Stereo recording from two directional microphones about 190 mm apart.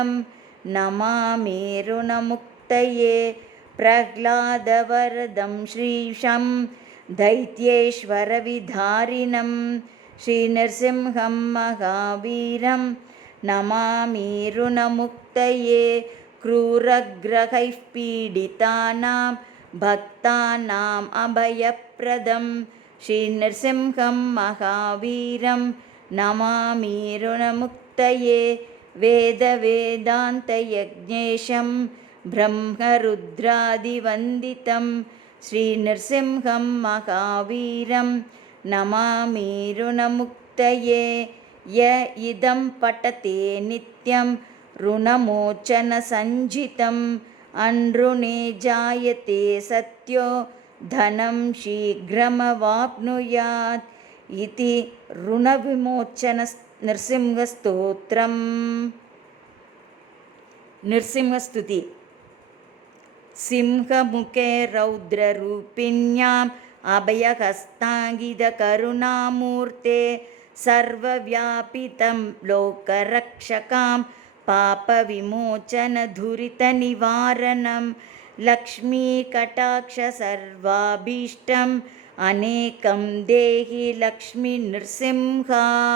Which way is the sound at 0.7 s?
20° right (ahead or behind).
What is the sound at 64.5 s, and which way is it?
Mantra, 35° right (ahead or behind).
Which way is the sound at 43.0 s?
20° right (ahead or behind).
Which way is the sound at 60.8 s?
30° right (ahead or behind).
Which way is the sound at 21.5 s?
25° right (ahead or behind).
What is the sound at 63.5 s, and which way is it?
A woman's voice, 35° right (ahead or behind).